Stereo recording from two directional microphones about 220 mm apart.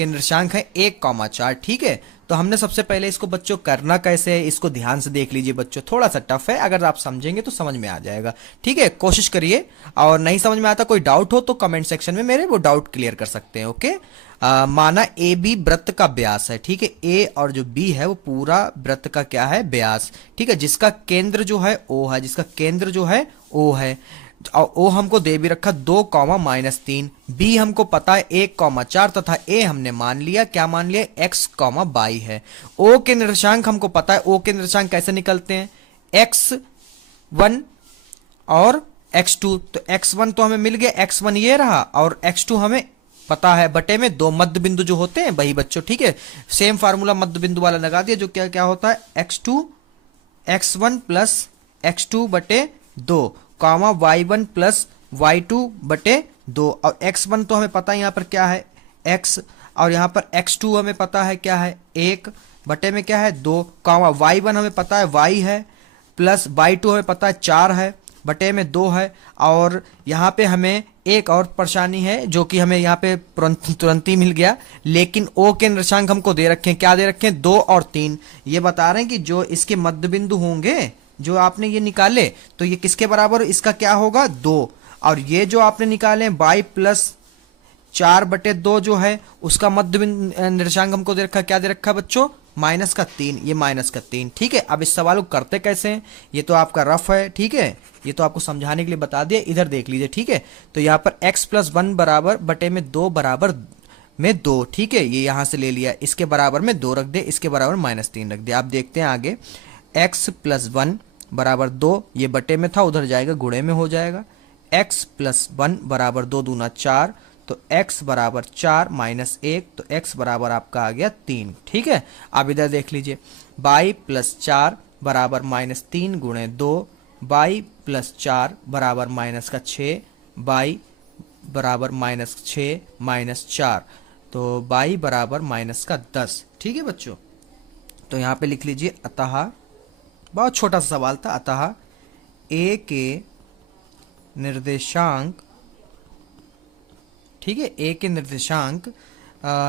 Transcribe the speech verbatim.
निर्देशांक है एक कॉमा चार। ठीक है, तो हमने सबसे पहले इसको बच्चों करना कैसे है इसको ध्यान से देख लीजिए बच्चों, थोड़ा सा टफ है, अगर आप समझेंगे तो समझ में आ जाएगा। ठीक है, कोशिश करिए, और नहीं समझ में आता कोई डाउट हो तो कमेंट सेक्शन में मेरे वो डाउट क्लियर कर सकते हैं। ओके, आ, माना ए बी वृत्त का व्यास है। ठीक है, ए और जो बी है वो पूरा वृत्त का क्या है, व्यास। ठीक है, जिसका केंद्र जो है ओ है, जिसका केंद्र जो है ओ है, और ओ हमको दे भी रखा दो कॉमा माइनस तीन, बी हमको पता है एक कॉमा चार, तथा ए हमने मान लिया, क्या मान लिया, एक्स कॉमा बाई है। ओ के निर्देशांक हमको पता है, ओ के निर्देशांक कैसे निकलते हैं, एक्स वन और एक्स टू। तो एक्स वन तो हमें मिल गया, एक्स वन ये रहा, और एक्स टू हमें पता है, बटे में दो मध्य बिंदु जो होते हैं वही बच्चों। ठीक है, सेम फार्मूला मध्य बिंदु वाला लगा दिया, जो क्या क्या होता है, x to x one plus x to बटे दो, comma Y one plus Y to बटे दो, और एक्स वन तो हमें पता है यहाँ पर क्या है, x, और यहाँ पर एक्स टू हमें पता है क्या है, एक बटे में क्या है, दो, कॉमा वाई वन हमें पता है y है, प्लस वाई टू हमें पता है चार है, बटे में दो है, और यहाँ पे हमें एक और परेशानी है जो कि हमें यहाँ पे तुरंत ही मिल गया, लेकिन ओ के निर्देशांक हमको दे रखे हैं, क्या दे रखे हैं, दो और तीन। ये बता रहे हैं कि जो इसके मध्य बिंदु होंगे जो आपने ये निकाले तो ये किसके बराबर, इसका क्या होगा, दो, और ये जो आपने निकाले बाई प्लस चार बटे दो जो है उसका मध्य बिंदु निर्देशांक हमको दे रखा, क्या दे रखा बच्चों, माइनस का तीन, ये माइनस का तीन। ठीक है, अब इस सवाल को करते कैसे हैं, ये तो आपका रफ है। ठीक है, ये तो आपको समझाने के लिए बता दिया, इधर देख लीजिए। ठीक है, तो यहाँ पर x प्लस वन बराबर बटे में दो बराबर में दो। ठीक है, ये यहां से ले लिया, इसके बराबर में दो रख दे, इसके बराबर माइनस तीन रख दे। आप देखते हैं आगे, x प्लस वन बराबर दो, ये बटे में था उधर जाएगा गुणे में हो जाएगा, x प्लस वन बराबर दो दूना चार, तो x बराबर चार माइनस एक, तो x बराबर आपका आ गया तीन। ठीक है, अब इधर देख लीजिए, बाई प्लस चार बराबर माइनस तीन गुणे दो, बाई प्लस चार बराबर माइनस का छः, बाई बराबर माइनस छः माइनस चार, तो बाई बराबर माइनस का दस। ठीक है बच्चों, तो यहाँ पे लिख लीजिए, अतः, बहुत छोटा सा सवाल था, अतः a के निर्देशांक, ठीक है, a के निर्देशांक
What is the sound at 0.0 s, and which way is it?
Speech, 45° right (ahead or behind).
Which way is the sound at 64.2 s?
50° right (ahead or behind).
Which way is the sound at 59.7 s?
55° right (ahead or behind).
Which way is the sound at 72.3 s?
55° right (ahead or behind).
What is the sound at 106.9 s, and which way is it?
Speech, 40° right (ahead or behind).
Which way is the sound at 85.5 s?
50° right (ahead or behind).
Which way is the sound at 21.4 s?
50° right (ahead or behind).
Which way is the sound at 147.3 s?
35° right (ahead or behind).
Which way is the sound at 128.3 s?
35° right (ahead or behind).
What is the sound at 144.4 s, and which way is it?
Speech, 35° right (ahead or behind).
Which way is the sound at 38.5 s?
40° right (ahead or behind).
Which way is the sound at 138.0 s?
40° right (ahead or behind).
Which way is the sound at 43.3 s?
40° right (ahead or behind).